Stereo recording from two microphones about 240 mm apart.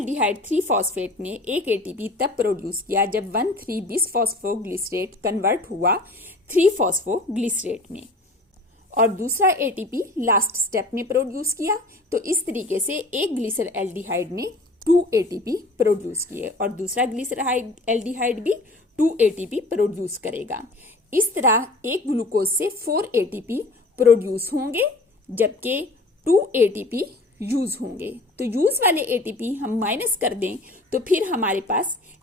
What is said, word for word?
Aldehyde three phosphate ने एक ATP तब प्रोड्यूस किया जब वन थ्री बिसफॉस्फोग्लिसरेट कन्वर्ट हुआ थ्री फॉस्फोग्लिसरेट में, और दूसरा एटीपी लास्ट स्टेप में प्रोड्यूस किया। तो इस तरीके से एक ग्लिसर एल्डिहाइड ने टू एटीपी प्रोड्यूस किए और दूसरा ग्लिसर एल्डिहाइड भी टू एटीपी प्रोड्यूस करेगा। इस तरह एक ग्लूकोज से फोर एटीपी प्रोड्यूस होंगे जबकि टू एटीपी यूज होंगे। तो यूज वाले एटीपी हम माइनस कर दें तो फिर हमारे पास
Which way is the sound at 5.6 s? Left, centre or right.
Right.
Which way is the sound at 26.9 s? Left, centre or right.
Right.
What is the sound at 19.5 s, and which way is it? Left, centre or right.
A woman's voice, right.